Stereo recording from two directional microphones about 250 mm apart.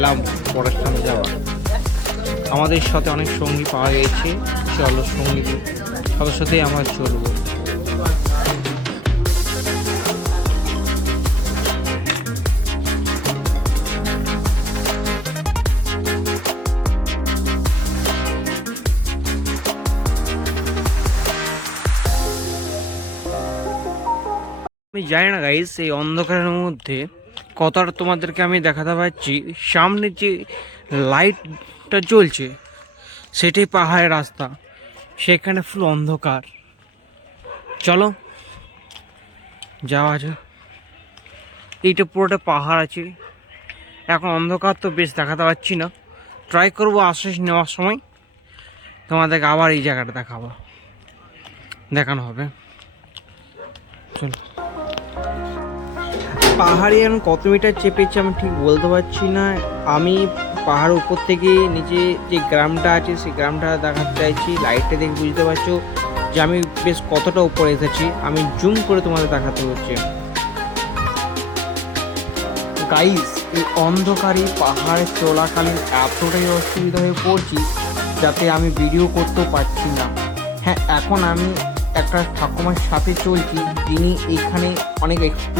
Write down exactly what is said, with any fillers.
পরের স্থানে যাওয়া। আমাদের সাথে অনেক সঙ্গী পাওয়া গেছে, চলো সঙ্গীদের সাথে সাথেই আমরা চলবো। আমি জানি না গাইস এই অন্ধকারের মধ্যে কতটা তোমাদেরকে আমি দেখাতে পারছি। সামনে যে লাইটটা জ্বলছে সেটাই পাহাড়ের রাস্তা, সেখানে ফুল অন্ধকার। চলো যাওয়া যাক। এইটা পুরোটা পাহাড় আছে, এখন অন্ধকার তো বেশ দেখাতে পারছি না। ট্রাই করবো আশ্বাস নেওয়ার সময় তোমাদেরকে আবার এই জায়গাটা দেখাবো, দেখানো হবে। চলো পাহাড়ে আমি কত মিটার চেপেছি আমি ঠিক বলতে পারছি না। আমি পাহাড়ের উপর থেকে নিচে যে গ্রামটা আছে সেই গ্রামটা দেখাতে চাইছি। লাইটটা দেখে বুঝতে পারছো যে আমি বেশ কতটা উপরে এসেছি। আমি জুম করে তোমাদের দেখাতে হচ্ছে। গাইস এই অন্ধকারে পাহাড়ে চলাকালীন এতটাই অসুবিধা হয়ে পড়ছি যাতে আমি ভিডিও করতেও পারছি না। হ্যাঁ, এখন আমি একটা ঠাকুমার সাথে চলছি, যিনি এখানে অনেক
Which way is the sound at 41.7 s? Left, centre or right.
Centre.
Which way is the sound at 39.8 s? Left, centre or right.
Right.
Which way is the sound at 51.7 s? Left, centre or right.
Centre.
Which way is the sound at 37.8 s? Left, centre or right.
Right.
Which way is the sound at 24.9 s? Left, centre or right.
Centre.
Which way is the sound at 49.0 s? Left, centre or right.
Centre.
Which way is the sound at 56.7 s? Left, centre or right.
Centre.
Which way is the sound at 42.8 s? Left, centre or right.
Centre.